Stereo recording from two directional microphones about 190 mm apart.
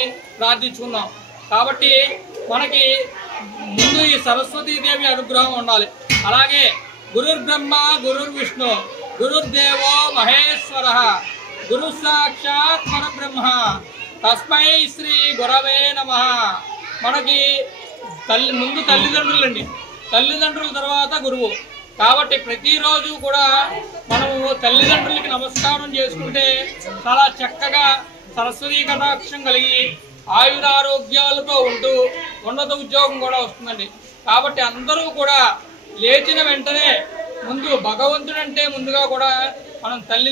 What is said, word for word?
ప్రార్థించుకున్నాం. కాబట్టి మనకి ముందు ఈ సరస్వతీదేవి అనుగ్రహం ఉండాలి. అలాగే గురుర్ బ్రహ్మ గురుర్ విష్ణు గురుర్దేవో మహేశ్వర గురు సాక్షాత్ పరబ్రహ్మ తస్మై శ్రీ గురవే నమః. మనకి తల్లి ముందు తల్లిదండ్రులు అండి, తల్లిదండ్రుల తర్వాత గురువు. కాబట్టి ప్రతిరోజు కూడా మనము తల్లిదండ్రులకి నమస్కారం చేసుకుంటే చాలా చక్కగా సరస్వతీ కటాక్షం కలిగి ఆయురారోగ్యాలతో ఉంటూ ఉన్నత ఉద్యోగం కూడా వస్తుందండి. కాబట్టి అందరూ కూడా లేచిన వెంటనే ముందు భగవంతుడంటే ముందుగా కూడా మనం తల్లి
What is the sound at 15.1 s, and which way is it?
Speech, 10° left (ahead or behind).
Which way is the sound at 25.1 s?
5° left (ahead or behind).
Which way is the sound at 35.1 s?
5° left (ahead or behind).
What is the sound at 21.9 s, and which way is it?
A man's voice, 5° left (ahead or behind).